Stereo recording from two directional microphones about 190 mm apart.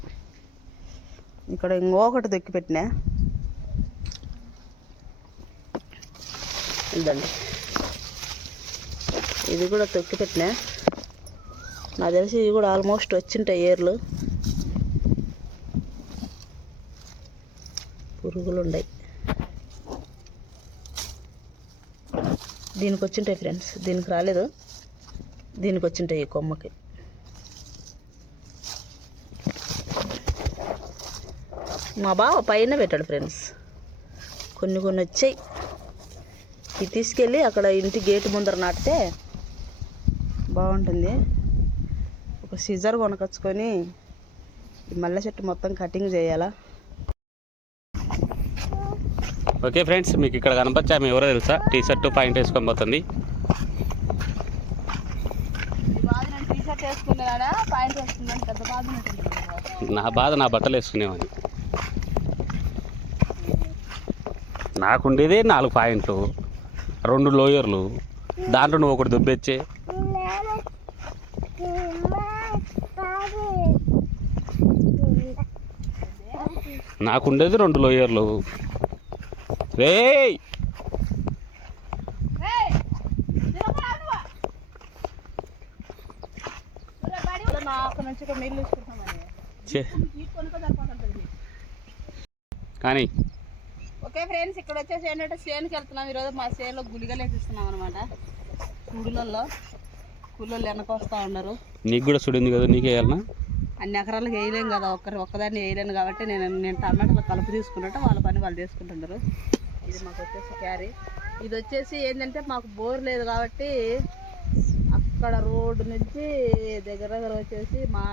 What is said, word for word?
ఇక్కడ ఇంకొకటి దొక్కి పెట్టినా, ఇదండి ఇది కూడా తొక్కి పెట్టినా. నాకు తెలిసి ఇవి కూడా ఆల్మోస్ట్ వచ్చింటాయి ఏర్లు, పురుగులు ఉన్నాయి. దీనికి వచ్చింటాయి ఫ్రెండ్స్, దీనికి రాలేదు, దీనికి వచ్చింటాయి ఈ కొమ్మకి. మా బావ పైన పెట్టాడు ఫ్రెండ్స్, కొన్ని కొన్ని వచ్చాయి. ఇది తీసుకెళ్ళి అక్కడ ఇంటి గేటు ముందర నాటితే బాగుంటుంది. ఒక సిజర్ కొనకొచ్చుకొని ఈ మల్లె చెట్టు మొత్తం కటింగ్ చేయాలా. ఓకే ఫ్రెండ్స్, మీకు ఇక్కడ కనపచ్చా ఆమె ఎవరో తెలుసా? టీ షర్ట్ పాయింట్ వేసుకొని పోతుంది. నా బాధ నా బట్టలు వేసుకునేవాడిని. నాకుండేదే నాలుగు పాయింట్లు, రెండు లోయర్లు, దాంట్లో నువ్వు ఒకటి దుబ్బెచ్చే. నాకుండేది రెండు లోయర్లు. రే కానీ ఓకే ఫ్రెండ్స్, ఇక్కడ వచ్చేసి ఏంటంటే చేనుకి వెళ్తున్నాం. ఈరోజు మా చేనులో గులిగలు వేసిస్తున్నాం అనమాట. సుడులలో కూలోళ్ళు వెనక వస్తూ ఉన్నారు. నీకు కూడా సుడింది కదా, నీకు వేయాలన్నా? అన్ని ఎకరాలకు వేయలేం కదా, ఒక్కరి ఒక్కదాన్ని వేయలేను కాబట్టి నేను నేను టమాటాలు కలుపు తీసుకున్నట్టు వాళ్ళ పని వాళ్ళు చేసుకుంటున్నారు. ఇది మాకు వచ్చేసి క్యారీ. ఇది వచ్చేసి ఏంటంటే మాకు బోర్ లేదు కాబట్టి అక్కడ రోడ్డు నుంచి దగ్గర దగ్గర వచ్చేసి మా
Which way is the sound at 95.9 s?
15° right (ahead or behind).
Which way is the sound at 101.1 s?
20° right (ahead or behind).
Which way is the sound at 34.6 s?
5° right (ahead or behind).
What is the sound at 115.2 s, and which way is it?
Speech, 10° left (ahead or behind).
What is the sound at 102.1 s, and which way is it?
Speech, 30° left (ahead or behind).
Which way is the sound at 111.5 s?
10° left (ahead or behind).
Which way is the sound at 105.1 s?
20° right (ahead or behind).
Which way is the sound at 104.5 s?
5° left (ahead or behind).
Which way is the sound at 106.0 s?
15° right (ahead or behind).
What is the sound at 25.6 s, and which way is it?
Speech, 10° right (ahead or behind).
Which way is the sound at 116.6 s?
10° left (ahead or behind).